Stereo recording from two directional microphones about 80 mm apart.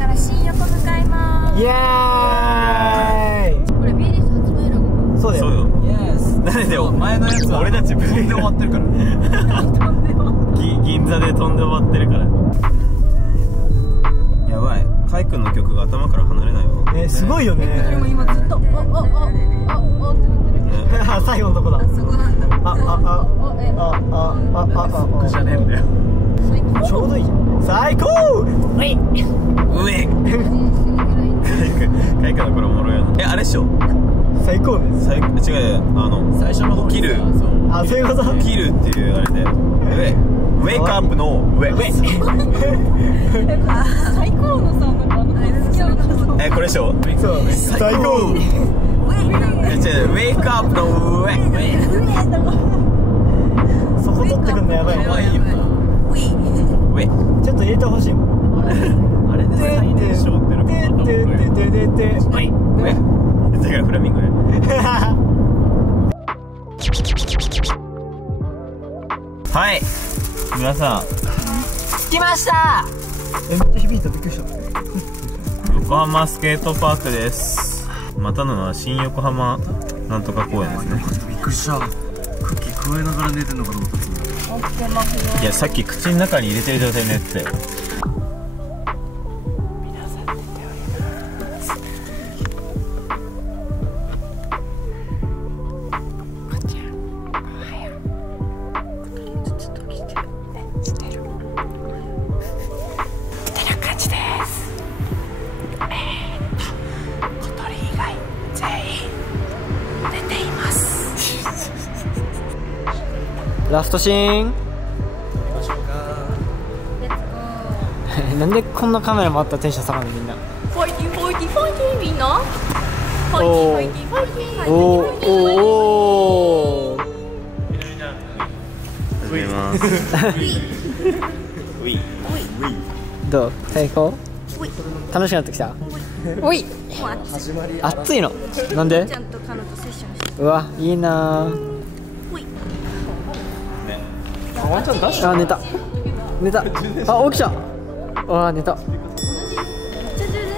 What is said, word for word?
から新横向かいます。イエーイ。これ ビーディーエス 発売ラゴ。そうだよ。イエス。なんでよ、前のやつは俺たち飛んで終わってるから銀座で飛んで終わってるから。やばい、カイ君の曲が頭から離れないわ。えー、すごいよね。それも今ずっとおおおおおおってなってるね。最後のとこだ。そこなんだ。ああああああああ僕じゃねえんだよ。ちょうどいいじゃん。最高。うい上カイ君のこれおもろいよな。え、あれっしょ、最高です。最違う、あの最初の起きる、あ、そういうこと。起きるっていうあれでウェイクアップのウェイウェイ最高のさ、なんかあの好きなの。え、これでしょ。そう最高。ウェイクアップのウェイ、そこ取ってくんのやばいね。ウェイちょっと入れてほしいもん。あれで最年少ってるもん。ててててててウェイウェイ、だからフラミンゴね。はい、皆さん着きました。え、めっちゃ響いた。びっくりした。横浜スケートパークです。またの名は新横浜なんとか公園ですね。びっくりした。クッキー食えながら寝てんのかと思った。いや、さっき口の中に入れてる状態で寝てたよ。皆さん寝ております。こちゃん、おはよう。ちょっと起きてる。寝てる。ってな感じです。えーっと、小鳥以外全員寝ています。ラストシーン。なんでこんなカメラもあったらテンション下がるのみんな。ファイティファイティファイティみんな。ファイティファイティファイティ。おおおお。始めます。ウィどう？最高？楽しくなってきた？おい。暑いの？なんで？うわ、いいなー。あ、寝た寝た。あ、起きた。あ、寝た。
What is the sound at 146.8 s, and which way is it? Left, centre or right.
Speech, left.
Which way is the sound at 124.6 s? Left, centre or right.
Right.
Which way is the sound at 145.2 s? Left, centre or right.
Centre.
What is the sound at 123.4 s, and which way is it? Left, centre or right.
Speech, centre.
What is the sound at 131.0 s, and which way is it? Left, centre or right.
Speech, centre.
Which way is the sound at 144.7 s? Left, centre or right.
Left.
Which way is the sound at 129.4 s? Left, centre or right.
Centre.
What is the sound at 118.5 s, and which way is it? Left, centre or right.
Speech, left.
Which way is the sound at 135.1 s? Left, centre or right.
Left.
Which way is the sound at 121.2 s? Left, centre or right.
Centre.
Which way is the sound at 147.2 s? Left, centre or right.
Centre.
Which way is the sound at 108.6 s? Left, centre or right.
Centre.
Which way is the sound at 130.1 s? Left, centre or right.
Centre.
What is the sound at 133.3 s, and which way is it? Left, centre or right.
Speech, centre.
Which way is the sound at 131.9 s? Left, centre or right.
Left.